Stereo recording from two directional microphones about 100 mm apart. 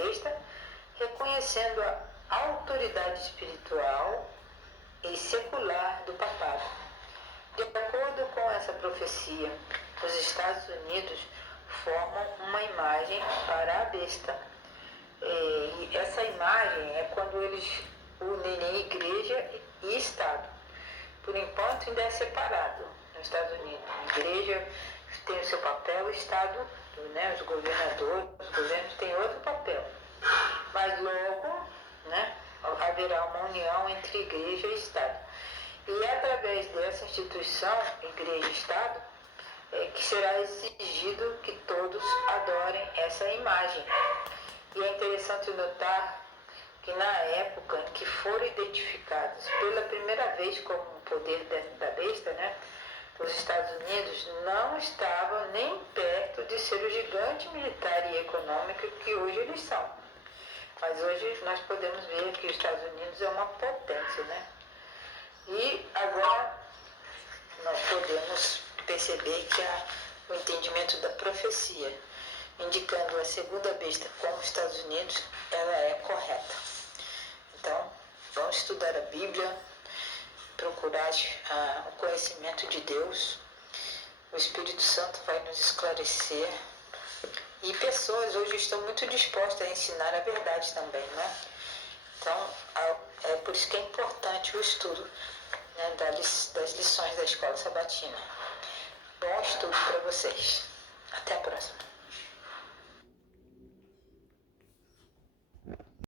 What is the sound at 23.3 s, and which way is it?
Speech, 25° right (ahead or behind).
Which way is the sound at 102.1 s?
25° right (ahead or behind).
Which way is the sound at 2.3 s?
25° right (ahead or behind).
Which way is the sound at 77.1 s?
25° right (ahead or behind).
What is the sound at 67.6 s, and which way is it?
Speech, 25° right (ahead or behind).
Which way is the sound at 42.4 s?
25° right (ahead or behind).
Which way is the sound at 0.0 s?
25° right (ahead or behind).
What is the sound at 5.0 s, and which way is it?
Speech, 25° right (ahead or behind).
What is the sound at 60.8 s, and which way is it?
Speech, 25° right (ahead or behind).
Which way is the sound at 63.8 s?
25° right (ahead or behind).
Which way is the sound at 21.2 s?
25° right (ahead or behind).